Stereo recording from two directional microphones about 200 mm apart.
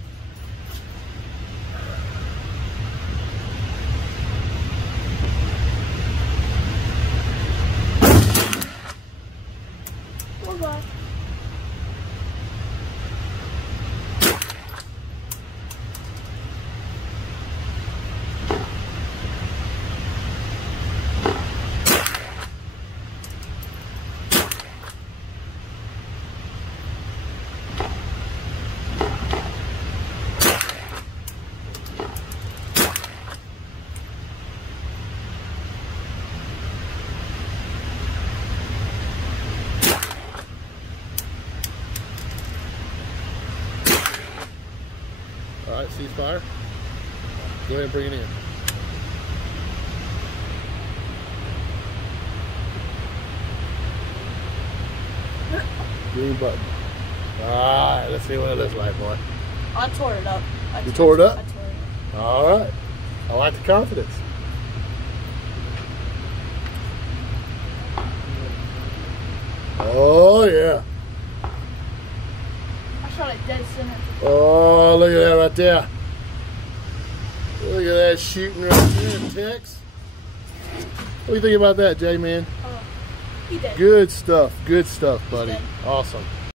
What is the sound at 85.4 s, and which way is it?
Speech, 30° right (ahead or behind).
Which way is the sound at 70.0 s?
55° right (ahead or behind).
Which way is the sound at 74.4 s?
40° right (ahead or behind).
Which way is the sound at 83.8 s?
45° right (ahead or behind).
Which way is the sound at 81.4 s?
45° right (ahead or behind).